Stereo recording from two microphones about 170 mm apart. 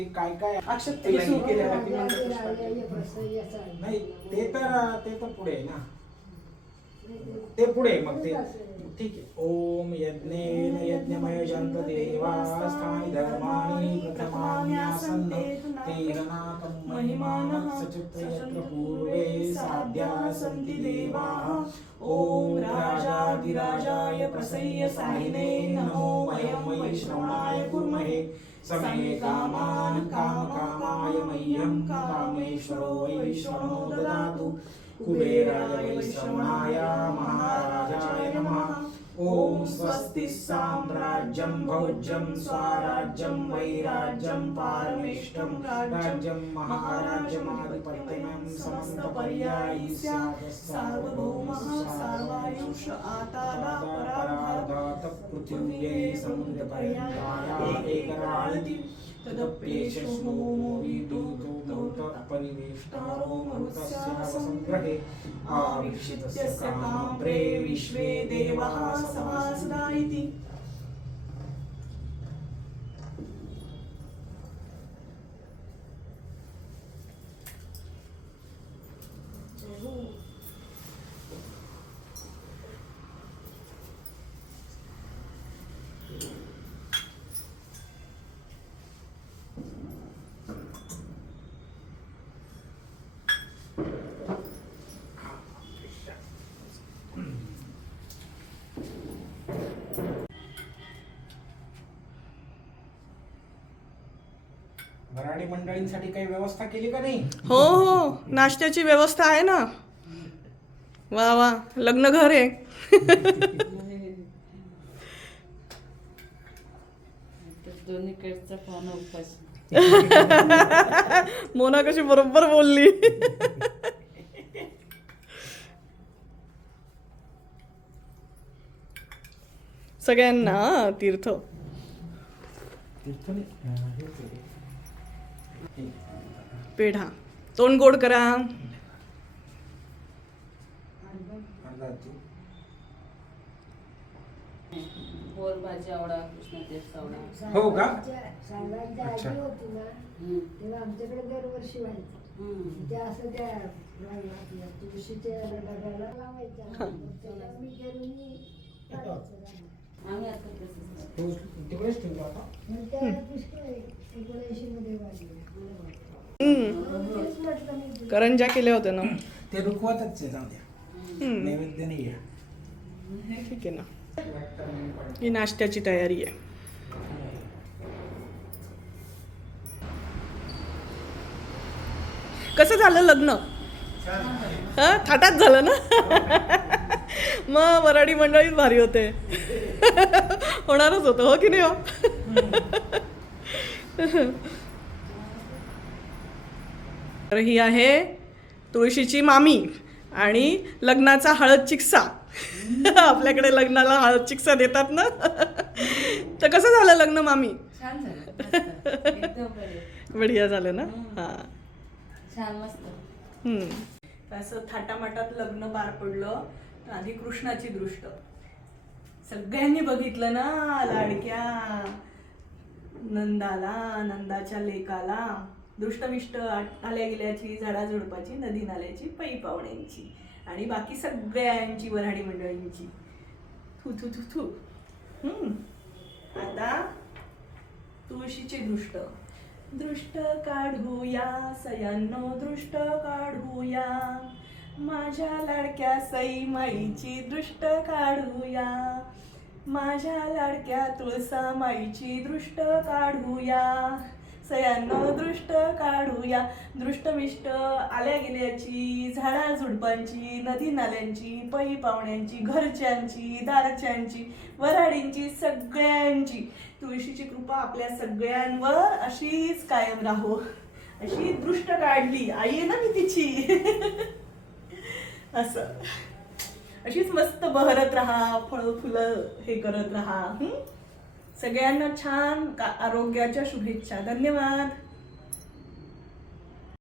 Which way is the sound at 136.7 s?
Centre (ahead or behind).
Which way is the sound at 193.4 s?
5° left (ahead or behind).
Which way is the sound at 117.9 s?
35° right (ahead or behind).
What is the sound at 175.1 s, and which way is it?
A woman's voice, centre (ahead or behind).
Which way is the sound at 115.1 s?
Centre (ahead or behind).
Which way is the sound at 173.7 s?
5° left (ahead or behind).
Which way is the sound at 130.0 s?
5° right (ahead or behind).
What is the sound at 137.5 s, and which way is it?
A man's voice, centre (ahead or behind).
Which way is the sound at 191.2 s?
5° left (ahead or behind).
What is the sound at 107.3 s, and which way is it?
Speech, centre (ahead or behind).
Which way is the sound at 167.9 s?
5° left (ahead or behind).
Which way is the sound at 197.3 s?
Centre (ahead or behind).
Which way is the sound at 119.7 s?
5° left (ahead or behind).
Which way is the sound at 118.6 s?
5° left (ahead or behind).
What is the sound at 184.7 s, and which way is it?
Speech, centre (ahead or behind).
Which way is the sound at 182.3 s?
Centre (ahead or behind).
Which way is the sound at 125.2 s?
Centre (ahead or behind).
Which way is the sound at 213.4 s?
Centre (ahead or behind).